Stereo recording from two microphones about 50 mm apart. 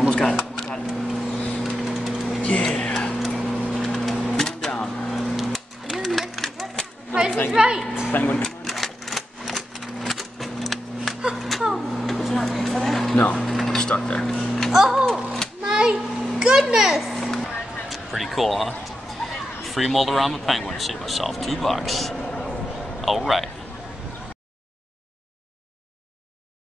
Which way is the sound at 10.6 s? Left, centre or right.
Centre.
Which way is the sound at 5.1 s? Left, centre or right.
Centre.